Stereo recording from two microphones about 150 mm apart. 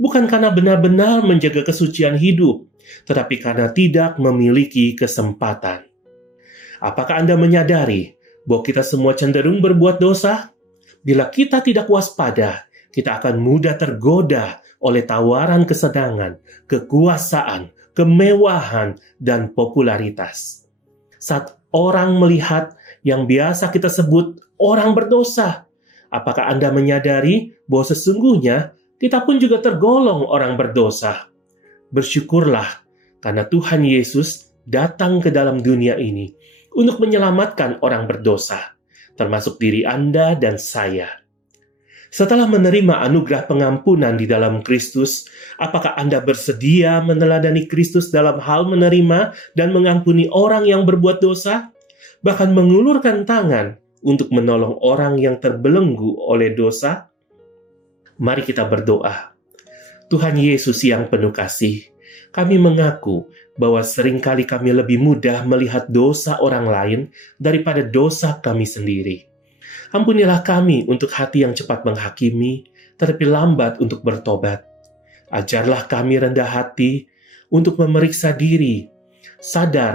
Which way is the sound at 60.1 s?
55° left (ahead or behind).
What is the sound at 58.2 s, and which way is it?
Speech, 55° left (ahead or behind).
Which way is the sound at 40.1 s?
55° left (ahead or behind).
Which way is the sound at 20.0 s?
55° left (ahead or behind).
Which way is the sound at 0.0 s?
55° left (ahead or behind).